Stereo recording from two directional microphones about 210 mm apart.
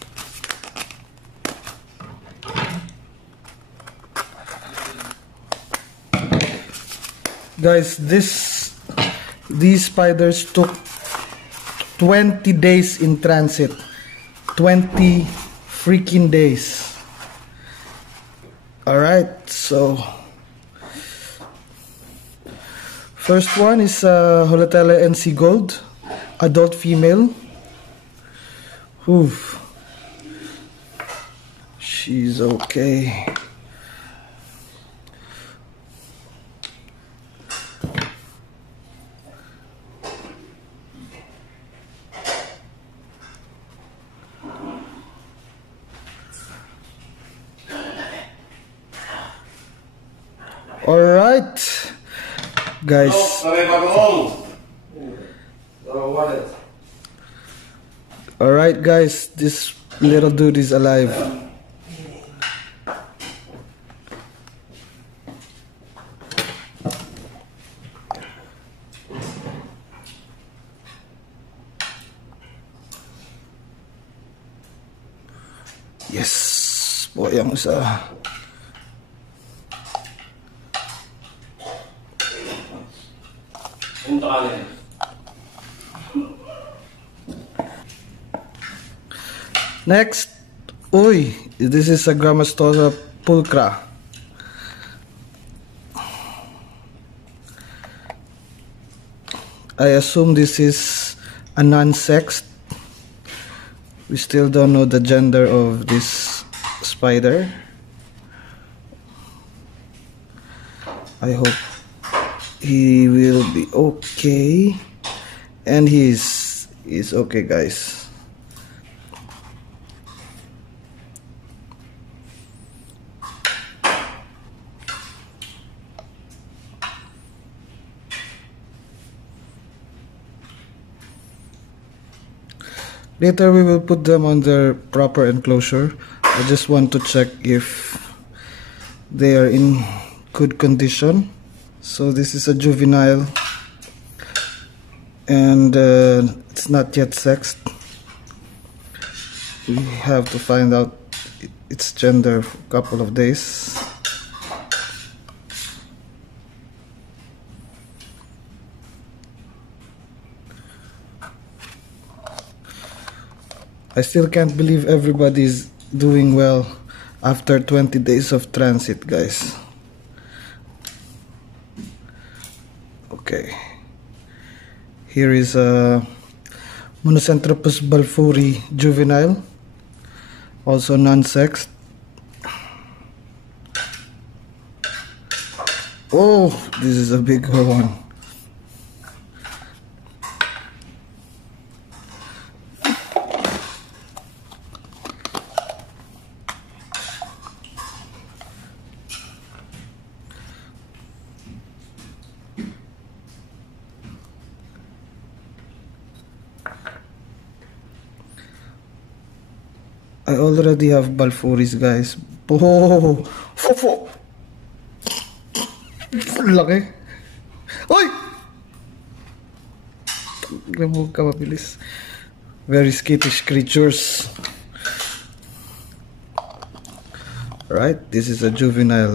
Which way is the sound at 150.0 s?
50° left (ahead or behind).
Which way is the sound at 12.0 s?
50° left (ahead or behind).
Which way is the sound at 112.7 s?
50° left (ahead or behind).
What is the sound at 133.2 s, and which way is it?
Speech, 50° left (ahead or behind).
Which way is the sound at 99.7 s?
50° left (ahead or behind).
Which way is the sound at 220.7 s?
50° left (ahead or behind).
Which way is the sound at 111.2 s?
50° left (ahead or behind).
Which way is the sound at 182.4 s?
50° left (ahead or behind).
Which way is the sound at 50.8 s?
45° left (ahead or behind).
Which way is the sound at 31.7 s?
45° left (ahead or behind).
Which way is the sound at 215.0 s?
40° left (ahead or behind).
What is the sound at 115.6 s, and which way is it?
Speech, 50° left (ahead or behind).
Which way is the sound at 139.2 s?
50° left (ahead or behind).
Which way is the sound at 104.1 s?
50° left (ahead or behind).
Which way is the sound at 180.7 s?
50° left (ahead or behind).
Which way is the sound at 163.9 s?
40° left (ahead or behind).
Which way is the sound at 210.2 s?
50° left (ahead or behind).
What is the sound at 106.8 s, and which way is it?
Speech, 50° left (ahead or behind).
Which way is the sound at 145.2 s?
50° left (ahead or behind).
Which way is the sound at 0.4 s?
5° left (ahead or behind).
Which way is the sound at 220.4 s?
50° left (ahead or behind).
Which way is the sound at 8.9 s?
45° left (ahead or behind).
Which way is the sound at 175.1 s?
50° left (ahead or behind).